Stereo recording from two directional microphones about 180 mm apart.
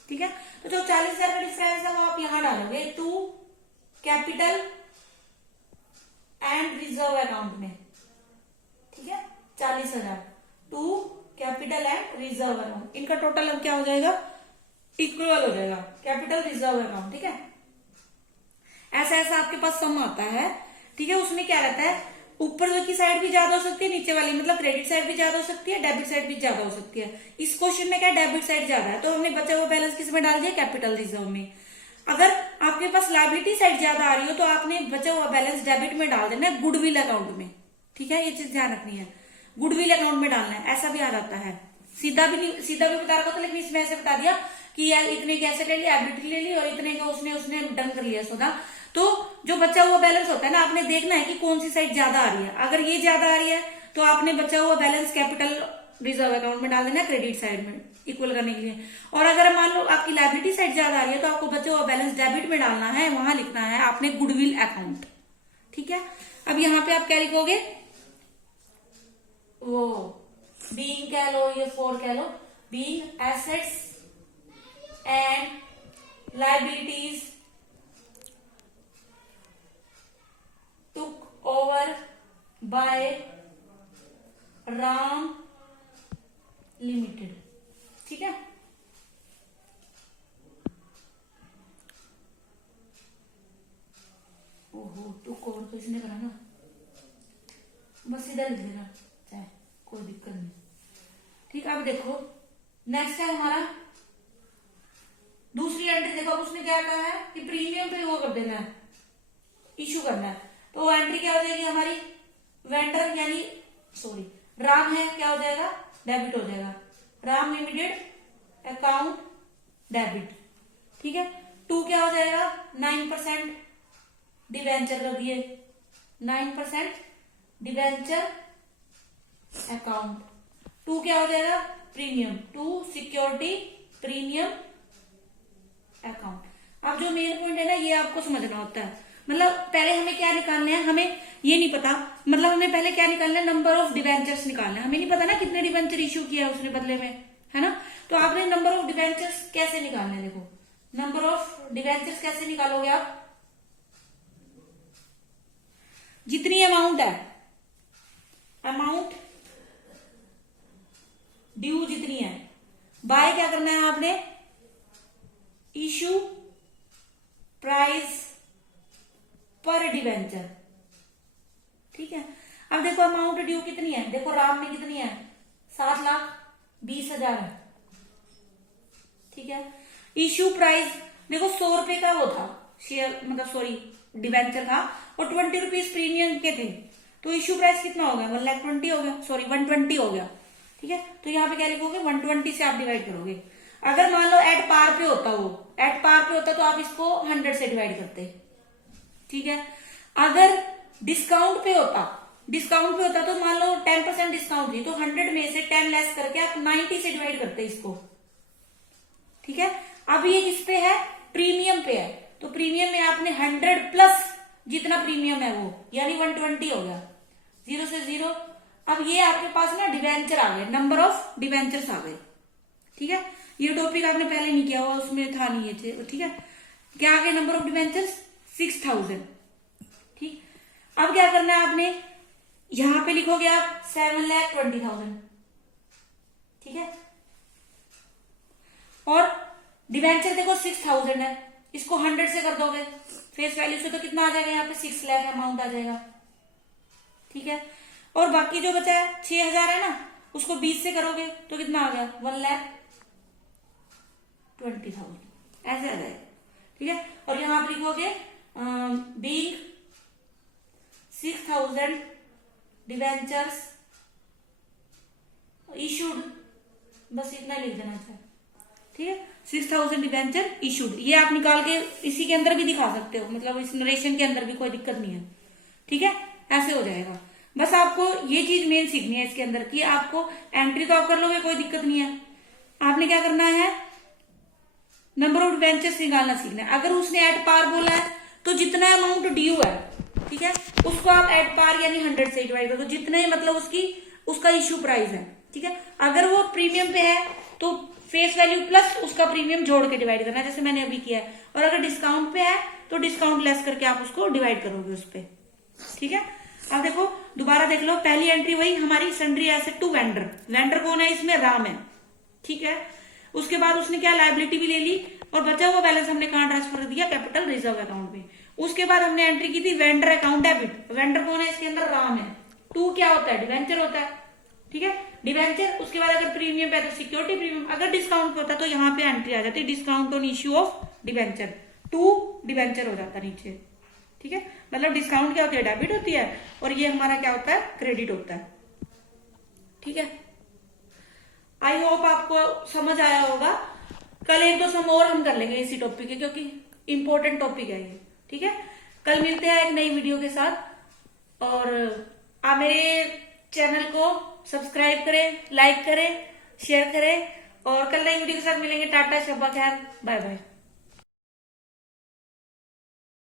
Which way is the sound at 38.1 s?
60° left (ahead or behind).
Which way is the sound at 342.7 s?
55° left (ahead or behind).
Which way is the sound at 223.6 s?
55° left (ahead or behind).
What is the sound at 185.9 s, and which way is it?
A woman's voice, 55° left (ahead or behind).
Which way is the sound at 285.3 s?
45° left (ahead or behind).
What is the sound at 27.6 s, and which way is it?
A woman's voice, 60° left (ahead or behind).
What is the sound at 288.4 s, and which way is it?
A woman's voice, 60° left (ahead or behind).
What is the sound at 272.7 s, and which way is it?
A woman's voice, 50° left (ahead or behind).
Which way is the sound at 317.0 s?
40° left (ahead or behind).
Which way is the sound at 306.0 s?
45° left (ahead or behind).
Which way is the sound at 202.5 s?
60° left (ahead or behind).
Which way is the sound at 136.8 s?
50° left (ahead or behind).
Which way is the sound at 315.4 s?
35° left (ahead or behind).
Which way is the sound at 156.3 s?
40° left (ahead or behind).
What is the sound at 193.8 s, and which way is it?
A woman's voice, 55° left (ahead or behind).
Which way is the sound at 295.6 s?
45° left (ahead or behind).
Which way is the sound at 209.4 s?
55° left (ahead or behind).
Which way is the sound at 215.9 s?
55° left (ahead or behind).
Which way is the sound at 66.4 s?
50° left (ahead or behind).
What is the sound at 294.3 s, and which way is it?
A woman's voice, 55° left (ahead or behind).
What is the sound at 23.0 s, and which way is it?
A woman's voice, 60° left (ahead or behind).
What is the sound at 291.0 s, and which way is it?
A woman's voice, 50° left (ahead or behind).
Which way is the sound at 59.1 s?
60° left (ahead or behind).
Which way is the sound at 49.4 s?
60° left (ahead or behind).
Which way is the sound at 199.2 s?
55° left (ahead or behind).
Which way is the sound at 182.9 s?
55° left (ahead or behind).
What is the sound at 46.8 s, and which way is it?
A woman's voice, 65° left (ahead or behind).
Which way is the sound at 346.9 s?
55° left (ahead or behind).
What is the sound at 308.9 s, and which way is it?
A woman's voice, 35° left (ahead or behind).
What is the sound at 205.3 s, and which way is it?
A woman's voice, 55° left (ahead or behind).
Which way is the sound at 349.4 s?
45° left (ahead or behind).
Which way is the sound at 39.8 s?
60° left (ahead or behind).